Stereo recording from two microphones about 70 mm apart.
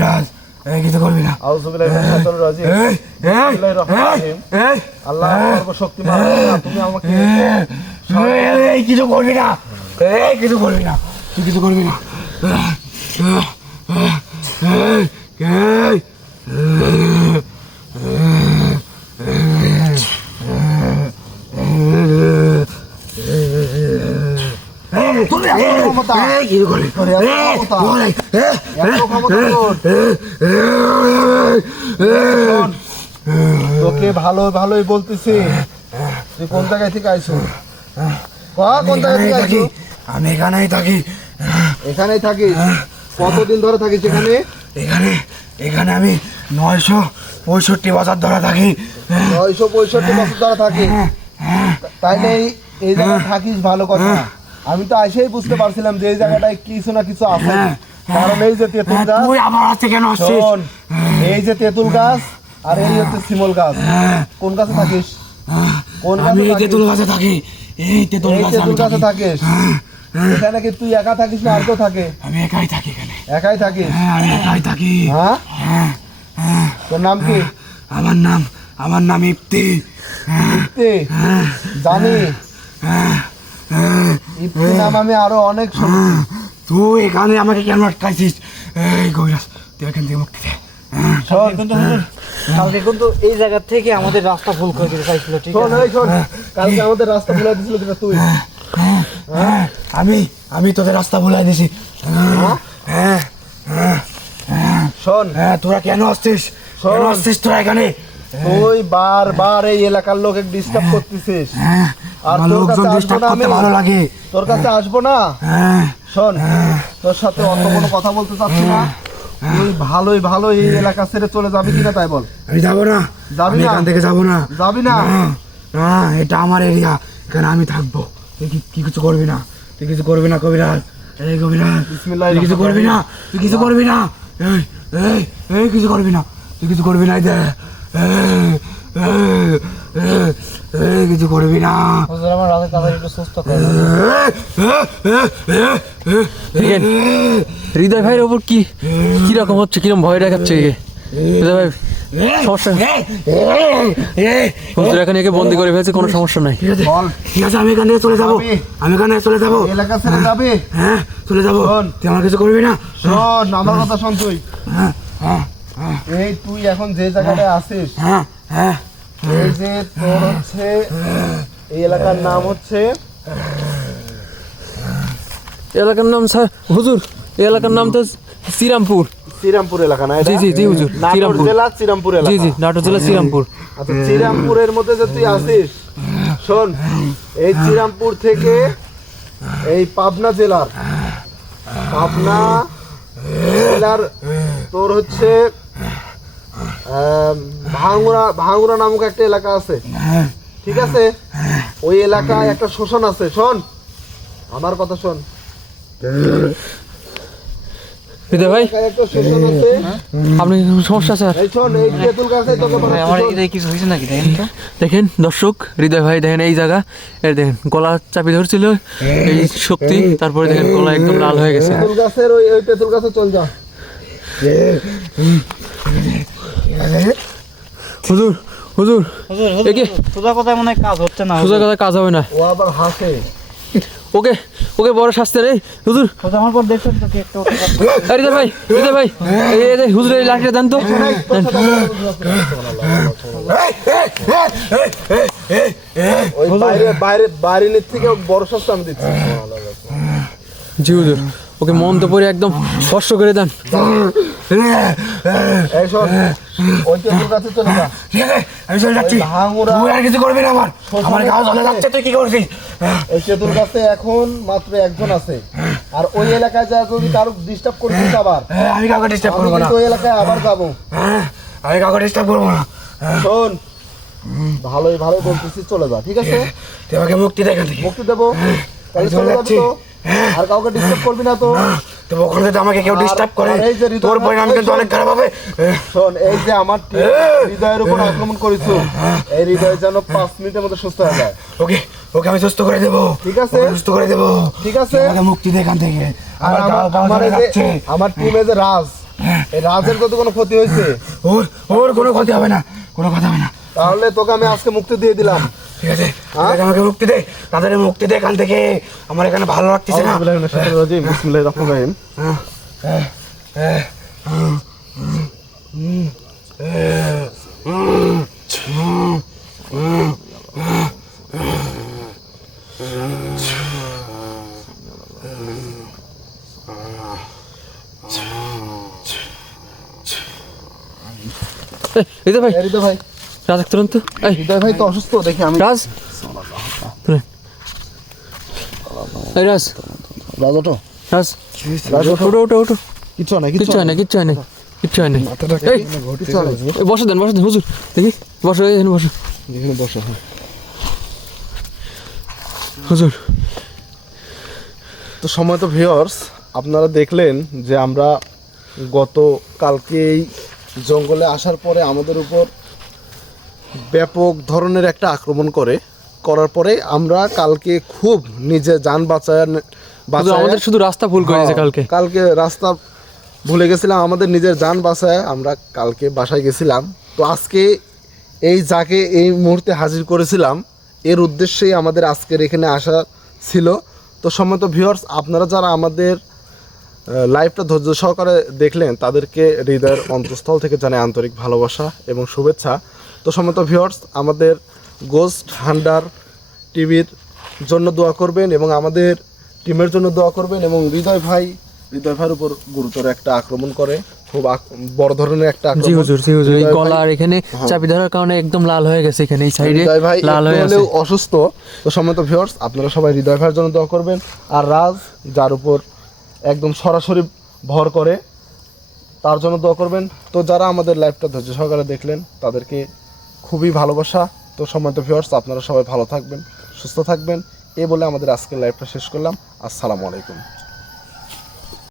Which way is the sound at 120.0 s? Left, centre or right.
Left.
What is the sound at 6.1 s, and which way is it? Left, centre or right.
Speech, right.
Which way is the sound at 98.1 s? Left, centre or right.
Left.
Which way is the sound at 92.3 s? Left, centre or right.
Right.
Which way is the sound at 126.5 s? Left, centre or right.
Right.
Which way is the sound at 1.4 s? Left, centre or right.
Left.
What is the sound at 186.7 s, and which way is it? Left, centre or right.
Speech, centre.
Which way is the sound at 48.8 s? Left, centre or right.
Centre.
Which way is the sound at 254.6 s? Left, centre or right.
Right.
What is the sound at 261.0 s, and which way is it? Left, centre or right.
Speech, right.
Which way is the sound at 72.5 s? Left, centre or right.
Left.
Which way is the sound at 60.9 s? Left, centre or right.
Left.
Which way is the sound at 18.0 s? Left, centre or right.
Right.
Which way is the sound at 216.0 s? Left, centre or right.
Centre.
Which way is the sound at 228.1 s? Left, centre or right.
Right.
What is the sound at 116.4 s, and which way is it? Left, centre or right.
Speech, right.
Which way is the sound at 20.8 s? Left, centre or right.
Centre.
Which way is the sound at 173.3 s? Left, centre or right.
Right.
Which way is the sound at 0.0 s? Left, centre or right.
Right.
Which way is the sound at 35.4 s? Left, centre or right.
Right.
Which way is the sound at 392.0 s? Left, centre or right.
Centre.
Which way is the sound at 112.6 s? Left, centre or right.
Right.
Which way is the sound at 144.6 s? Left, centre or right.
Centre.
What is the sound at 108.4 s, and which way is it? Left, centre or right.
Speech, centre.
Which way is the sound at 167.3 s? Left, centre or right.
Centre.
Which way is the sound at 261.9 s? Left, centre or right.
Right.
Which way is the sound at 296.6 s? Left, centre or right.
Centre.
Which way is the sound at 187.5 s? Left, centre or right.
Centre.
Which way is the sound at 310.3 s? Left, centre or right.
Centre.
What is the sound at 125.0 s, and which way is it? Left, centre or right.
Speech, right.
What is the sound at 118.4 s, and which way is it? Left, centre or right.
Speech, centre.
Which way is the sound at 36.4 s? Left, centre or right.
Centre.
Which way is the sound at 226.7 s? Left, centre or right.
Left.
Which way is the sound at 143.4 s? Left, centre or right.
Right.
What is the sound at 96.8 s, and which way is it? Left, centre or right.
Speech, centre.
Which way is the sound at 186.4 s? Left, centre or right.
Right.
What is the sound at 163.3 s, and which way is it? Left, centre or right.
A man's voice, left.